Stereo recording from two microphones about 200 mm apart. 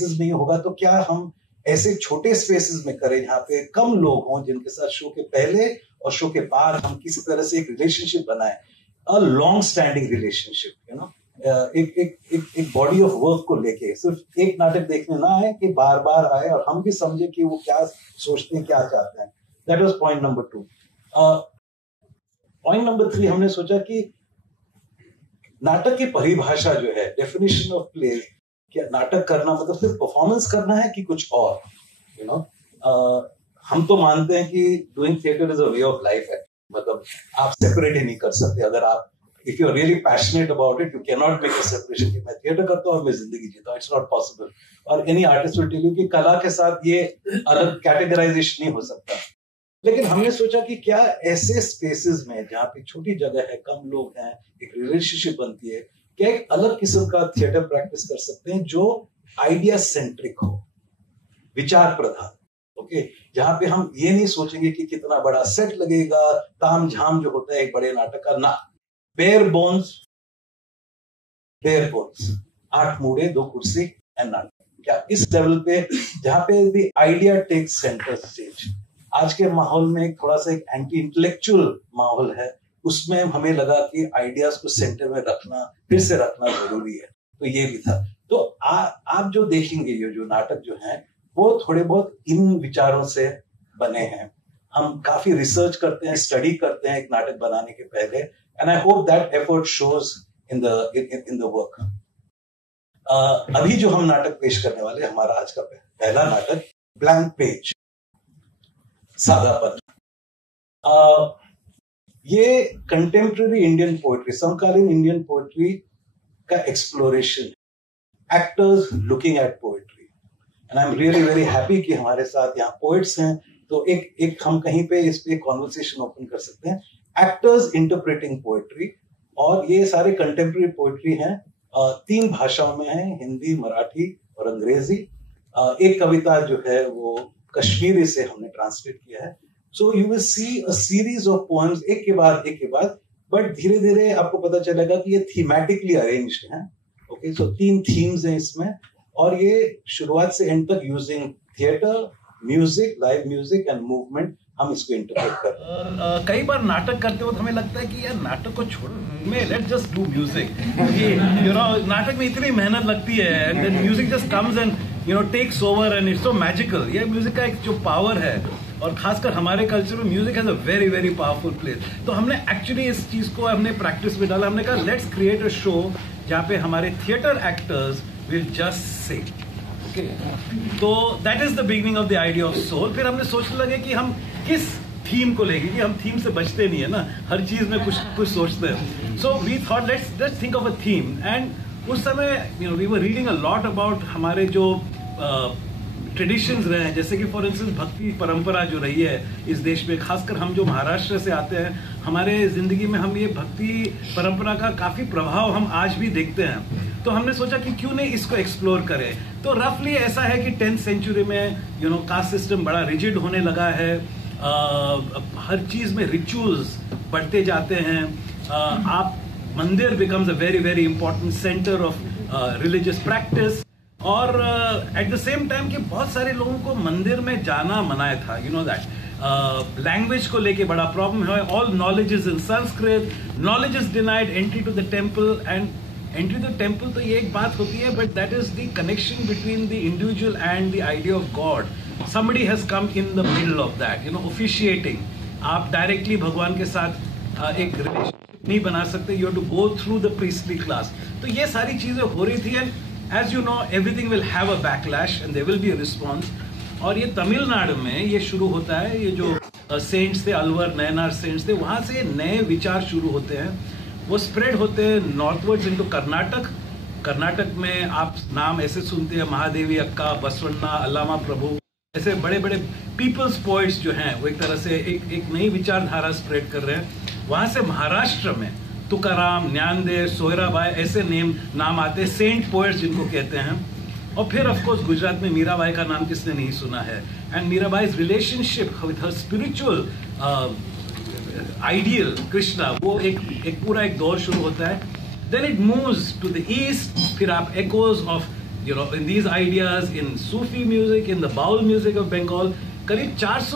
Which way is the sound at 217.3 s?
5° left (ahead or behind).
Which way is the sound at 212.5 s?
5° left (ahead or behind).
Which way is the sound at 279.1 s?
5° left (ahead or behind).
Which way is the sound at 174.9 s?
10° left (ahead or behind).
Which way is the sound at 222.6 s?
5° left (ahead or behind).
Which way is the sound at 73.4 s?
40° right (ahead or behind).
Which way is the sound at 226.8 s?
5° left (ahead or behind).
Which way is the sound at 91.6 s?
40° right (ahead or behind).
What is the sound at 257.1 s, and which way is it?
Speech, 5° left (ahead or behind).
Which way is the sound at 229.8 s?
5° left (ahead or behind).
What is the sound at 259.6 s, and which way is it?
Speech, 5° left (ahead or behind).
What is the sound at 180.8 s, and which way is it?
A man's voice, 5° left (ahead or behind).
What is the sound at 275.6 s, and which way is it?
Speech, 5° left (ahead or behind).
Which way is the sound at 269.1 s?
5° left (ahead or behind).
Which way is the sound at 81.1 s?
40° right (ahead or behind).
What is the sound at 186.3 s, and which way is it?
A man's voice, 10° left (ahead or behind).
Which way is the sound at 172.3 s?
5° left (ahead or behind).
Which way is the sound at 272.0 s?
5° left (ahead or behind).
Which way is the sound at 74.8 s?
40° right (ahead or behind).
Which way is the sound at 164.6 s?
5° left (ahead or behind).